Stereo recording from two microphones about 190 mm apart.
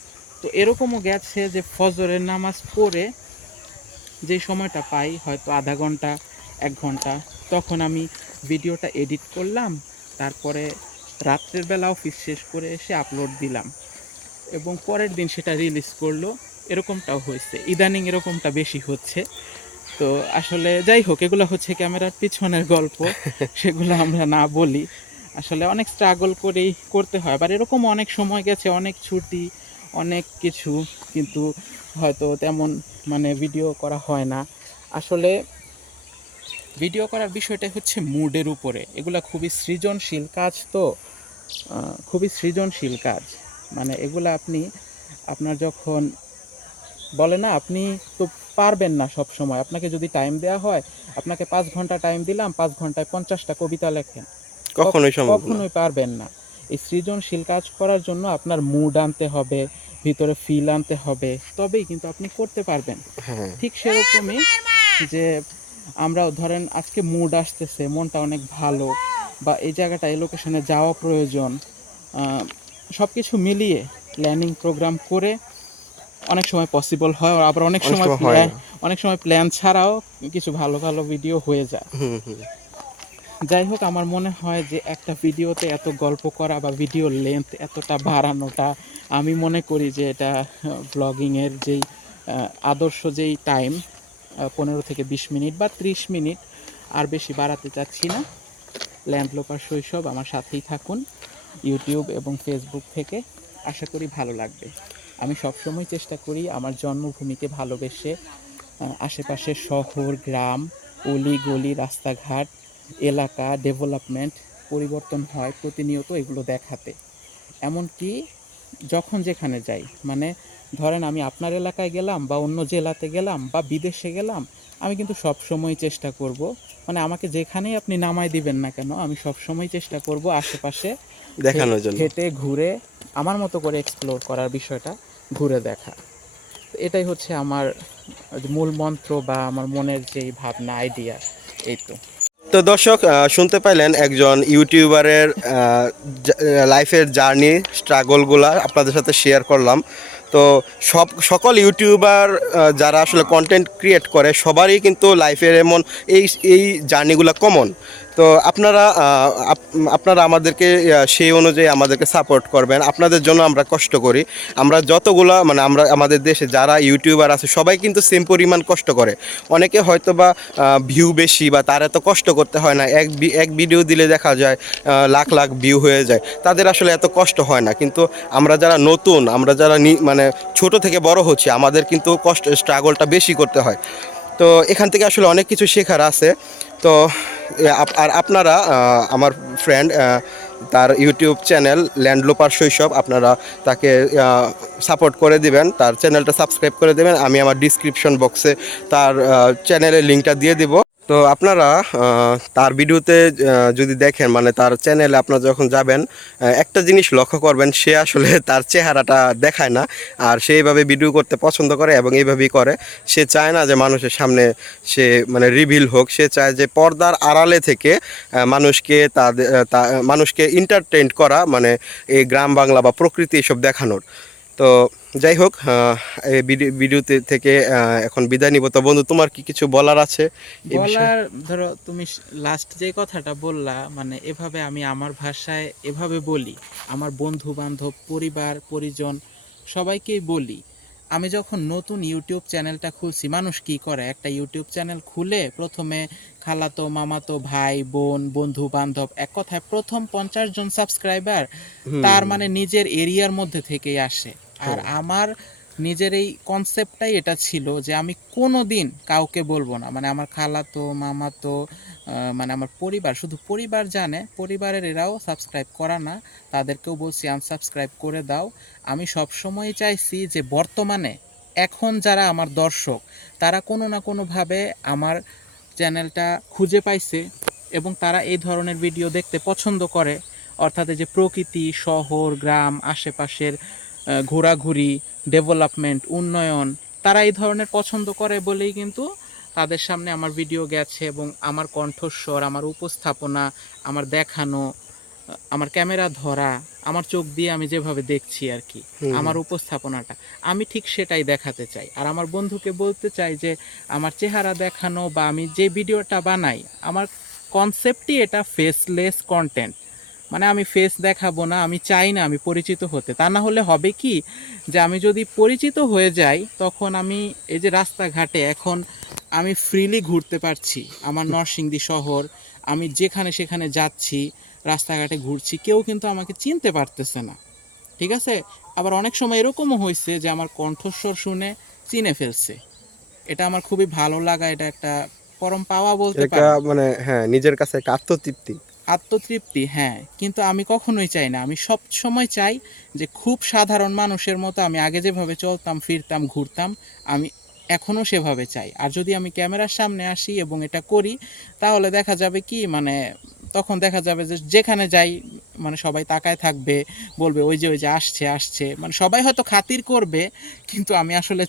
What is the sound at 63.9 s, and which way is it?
A child's voice, 25° right (ahead or behind).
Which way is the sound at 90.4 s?
35° left (ahead or behind).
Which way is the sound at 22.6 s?
40° left (ahead or behind).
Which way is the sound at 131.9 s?
15° left (ahead or behind).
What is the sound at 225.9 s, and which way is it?
Speech, 5° right (ahead or behind).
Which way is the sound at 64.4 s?
25° right (ahead or behind).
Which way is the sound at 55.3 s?
35° left (ahead or behind).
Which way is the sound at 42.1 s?
45° left (ahead or behind).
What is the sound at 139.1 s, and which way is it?
Speech, 10° right (ahead or behind).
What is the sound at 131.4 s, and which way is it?
A man's voice, centre (ahead or behind).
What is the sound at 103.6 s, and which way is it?
Speech, 45° left (ahead or behind).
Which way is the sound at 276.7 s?
30° left (ahead or behind).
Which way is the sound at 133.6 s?
30° left (ahead or behind).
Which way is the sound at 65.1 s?
45° left (ahead or behind).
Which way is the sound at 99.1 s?
40° left (ahead or behind).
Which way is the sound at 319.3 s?
50° left (ahead or behind).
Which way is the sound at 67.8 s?
45° left (ahead or behind).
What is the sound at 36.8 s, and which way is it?
Speech, 60° right (ahead or behind).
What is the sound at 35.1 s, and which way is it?
Speech, 35° right (ahead or behind).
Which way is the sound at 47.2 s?
45° left (ahead or behind).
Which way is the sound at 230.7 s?
45° left (ahead or behind).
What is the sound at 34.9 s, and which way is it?
Speech, 15° right (ahead or behind).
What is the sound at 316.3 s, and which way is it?
Speech, 30° left (ahead or behind).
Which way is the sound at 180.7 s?
5° right (ahead or behind).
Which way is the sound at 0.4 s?
40° left (ahead or behind).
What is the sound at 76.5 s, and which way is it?
Speech, 40° left (ahead or behind).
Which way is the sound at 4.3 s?
40° left (ahead or behind).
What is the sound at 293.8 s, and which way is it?
Speech, 30° left (ahead or behind).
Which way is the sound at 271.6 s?
55° left (ahead or behind).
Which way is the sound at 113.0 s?
40° left (ahead or behind).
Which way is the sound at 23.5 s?
40° left (ahead or behind).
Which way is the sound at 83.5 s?
40° left (ahead or behind).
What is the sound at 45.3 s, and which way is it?
Speech, 45° left (ahead or behind).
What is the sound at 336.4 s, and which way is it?
Speech, 5° right (ahead or behind).